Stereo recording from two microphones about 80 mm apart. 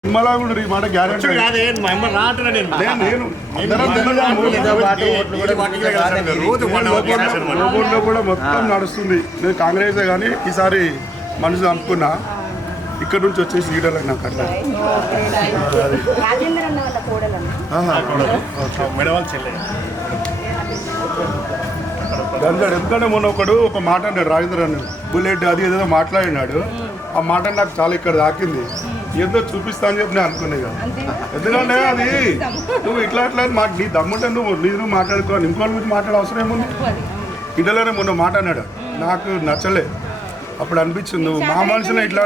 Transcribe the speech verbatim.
నిమ్మలా కూడా మాట గ్యారెంటీ కాదే రాంటున్నా నేను నేను లోగోల్లో కూడా మొత్తం నడుస్తుంది. నేను కాంగ్రెసే కానీ ఈసారి మనసు అనుకున్నా ఇక్కడ నుంచి వచ్చేసి లీడర్ నాకు అట్లా ఎందుకంటే మొన్న ఒకడు ఒక మాట అన్నాడు రాజేంద్ర అన్న బుల్లెట్ అది ఏదో మాట్లాడినాడు. ఆ మాట నాకు చాలా ఇక్కడ దాకింది. ఏదో చూపిస్తా అని చెప్పి నేను అనుకునే కదా. ఎందుకంటే అది నువ్వు ఇట్లా అట్లా మా నీ దమ్ముంటే నువ్వు నేను మాట్లాడుకోవాలి. ఇంకోళ్ళ గురించి మాట్లాడే అవసరం ఏముంది? ఇంటలోనే మొన్న మాట అన్నాడు నాకు నచ్చలే. అప్పుడు అనిపించింది నువ్వు మా మనుషులే ఇట్లా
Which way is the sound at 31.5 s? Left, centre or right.
Centre.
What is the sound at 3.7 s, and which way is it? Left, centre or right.
A man's voice, centre.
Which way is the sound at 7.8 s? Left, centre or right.
Centre.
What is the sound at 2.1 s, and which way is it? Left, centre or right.
A man's voice, centre.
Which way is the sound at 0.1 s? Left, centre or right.
Centre.